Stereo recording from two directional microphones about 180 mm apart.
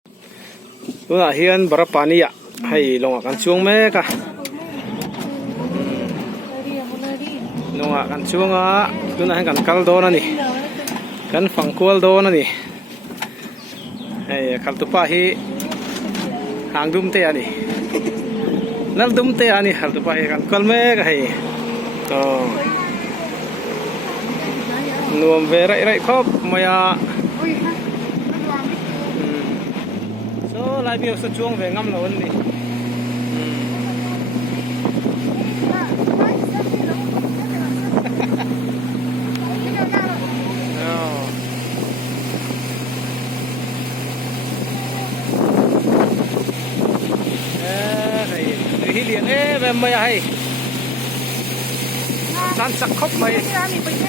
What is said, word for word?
Tuna hian barapani ya hei longa kan chuang me ka longa kan chuanga tuna han kan kal don ani kan phangkual don ani hei khal tu pa hi hangdum te ani nal dum te ani hal tu pa hi kan kal me ka hei to nuam ve rai rai khop maya lai biểu sự chuông về ngâm luôn đi hi liền ê về mày hay san sắc khóc mày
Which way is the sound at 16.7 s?
15° right (ahead or behind).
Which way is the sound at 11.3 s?
10° right (ahead or behind).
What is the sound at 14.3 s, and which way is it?
Speech, 15° right (ahead or behind).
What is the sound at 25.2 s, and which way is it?
Speech, 5° right (ahead or behind).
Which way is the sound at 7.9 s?
10° right (ahead or behind).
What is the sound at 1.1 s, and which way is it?
Speech, 5° right (ahead or behind).